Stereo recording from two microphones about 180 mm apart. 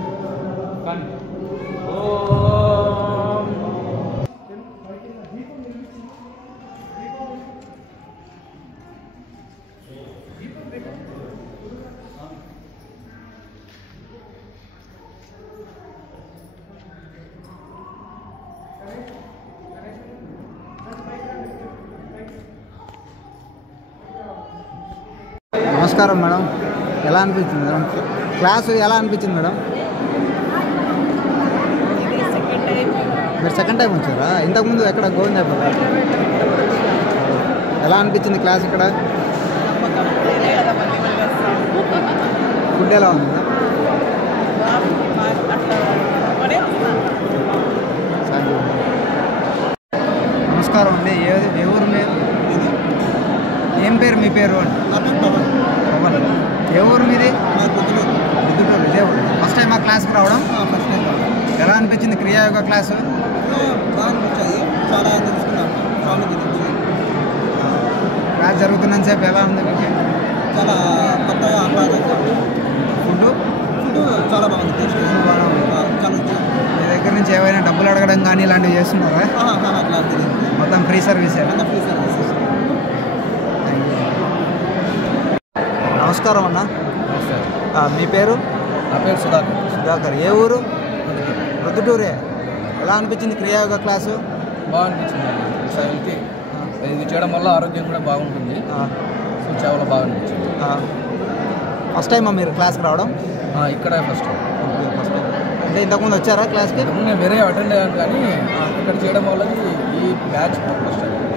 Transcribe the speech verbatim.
నమస్కారం మేడం, ఎలా అనిపించింది మేడం క్లాసు? ఎలా అనిపించింది మేడం? మీరు సెకండ్ టైం వచ్చారా? ఇంతకుముందు ఎక్కడ గోవిందాపూర్? ఎలా అనిపించింది క్లాస్ ఇక్కడ? ఫుడ్ ఎలా ఉంది? నమస్కారం అండి, ఏ ఏ ఊరు మీరు? ఏం పేరు మీ పేరు? పవన్. ఏ ఊరు మీది? బుద్ధుటూరు. ఇదే ఊరు. ఫస్ట్ టైం మా క్లాస్కి రావడం? ఎలా అనిపించింది క్రియాయోగ క్లాసు? చాలా తెలుసుకున్నాను. క్లాస్ జరుగుతున్నంత సేపు ఎలా ఉంది మీకు? చాలా కొత్తగా ఆహ్లాదంగా. ఫుడ్ ఫుడ్ చాలా బాగుంది. చాలా మీ దగ్గర నుంచి ఏమైనా డబ్బులు అడగడం కానీ ఇలాంటివి చేస్తున్నారా? మొత్తం ఫ్రీ సర్వీస్. Free service. నమస్కారం అన్న. మీ పేరు? నా పేరు సుధాకర్. సుధాకర్. ఏ ఊరు? ప్రొద్దుటూరే. ఎలా అనిపించింది క్రియాయోగ క్లాసు? బాగా అనిపించింది. హెల్తీ ఇది చేయడం వల్ల ఆరోగ్యం కూడా బాగుంటుంది. సో చాలా బాగా అనిపించింది. ఫస్ట్ టైమా మీరు క్లాస్కి రావడం? ఇక్కడే ఫస్ట్ టైం. ఫస్ట్ టైం అంటే ఇంతకుముందు వచ్చారా క్లాస్కి? నేను వేరే అటెండ్ అయ్యాను, కానీ ఇక్కడ చేయడం వల్ల ఈ బ్యాచ్ ఫస్ట్ టైం.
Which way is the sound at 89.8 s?
20° left (ahead or behind).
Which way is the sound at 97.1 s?
30° left (ahead or behind).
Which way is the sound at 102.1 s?
30° left (ahead or behind).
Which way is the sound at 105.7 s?
30° left (ahead or behind).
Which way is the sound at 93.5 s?
25° left (ahead or behind).